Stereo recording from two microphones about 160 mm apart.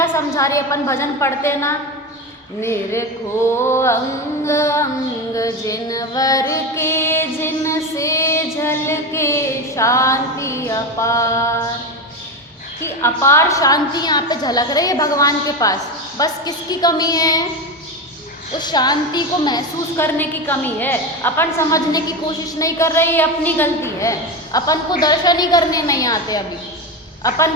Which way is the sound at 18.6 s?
25° left (ahead or behind).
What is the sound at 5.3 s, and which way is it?
Female singing, 20° left (ahead or behind).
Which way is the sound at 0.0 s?
15° left (ahead or behind).